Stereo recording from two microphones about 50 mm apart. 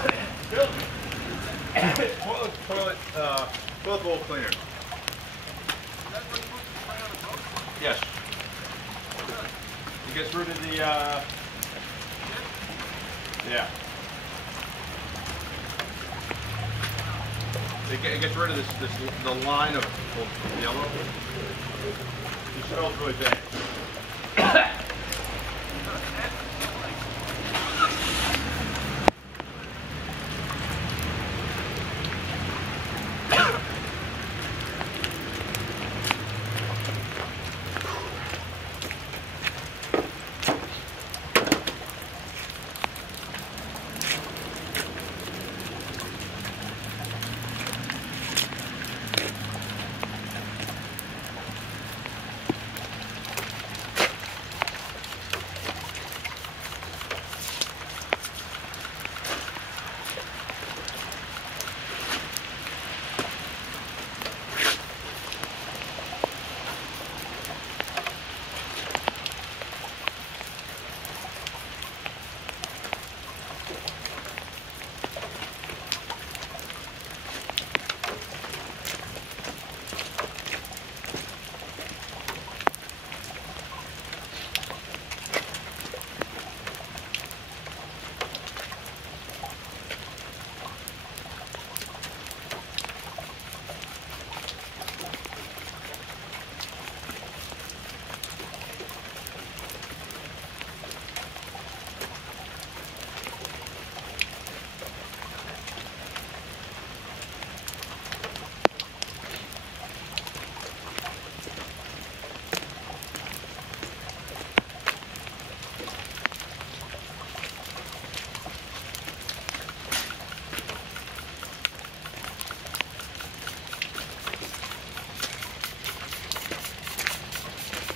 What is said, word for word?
toilet, toilet, uh, toilet bowl cleaner. Is that what you put to spray on the boat? Yes. It gets rid of the, uh, yeah. It, get, it gets rid of this, this, the line of, of yellow. It smells really bad.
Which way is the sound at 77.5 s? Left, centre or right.
Right.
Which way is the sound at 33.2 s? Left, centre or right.
Left.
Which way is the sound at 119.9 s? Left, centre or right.
Left.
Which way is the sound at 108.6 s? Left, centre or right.
Centre.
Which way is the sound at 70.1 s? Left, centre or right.
Right.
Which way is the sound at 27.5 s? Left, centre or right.
Left.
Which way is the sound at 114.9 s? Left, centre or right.
Right.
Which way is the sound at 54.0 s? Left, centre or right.
Centre.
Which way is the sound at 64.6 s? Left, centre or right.
Left.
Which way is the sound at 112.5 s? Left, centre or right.
Right.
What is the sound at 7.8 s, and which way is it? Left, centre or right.
Speech, left.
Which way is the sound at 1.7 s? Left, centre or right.
Left.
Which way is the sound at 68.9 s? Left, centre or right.
Centre.